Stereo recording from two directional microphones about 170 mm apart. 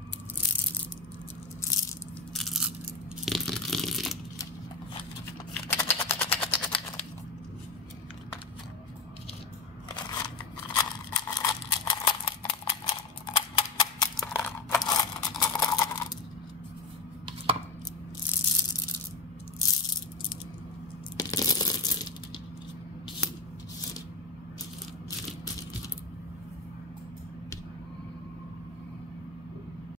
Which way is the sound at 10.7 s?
25° left (ahead or behind).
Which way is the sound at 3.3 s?
Centre (ahead or behind).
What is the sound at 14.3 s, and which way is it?
Crushing, 10° left (ahead or behind).